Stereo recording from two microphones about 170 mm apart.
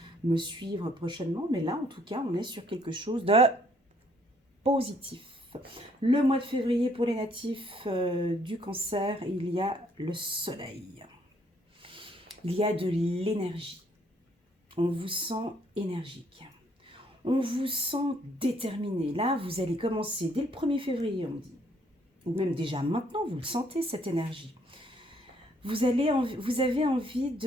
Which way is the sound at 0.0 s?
30° right (ahead or behind).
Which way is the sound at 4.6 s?
35° right (ahead or behind).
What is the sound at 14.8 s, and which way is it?
Speech, 30° right (ahead or behind).